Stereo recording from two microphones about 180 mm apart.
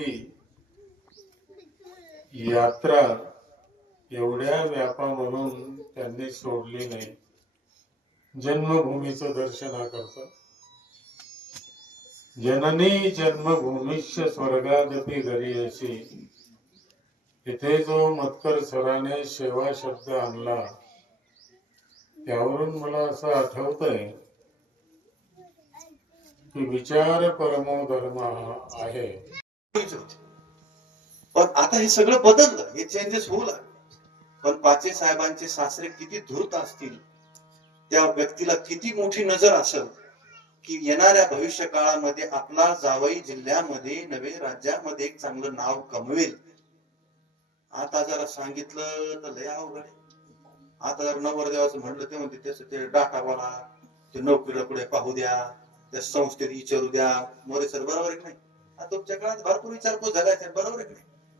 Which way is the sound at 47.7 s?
40° right (ahead or behind).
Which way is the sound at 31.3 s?
40° right (ahead or behind).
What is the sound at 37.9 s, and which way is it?
Speech, 40° right (ahead or behind).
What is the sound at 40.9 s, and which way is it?
A man's voice, 40° right (ahead or behind).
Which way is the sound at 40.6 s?
40° right (ahead or behind).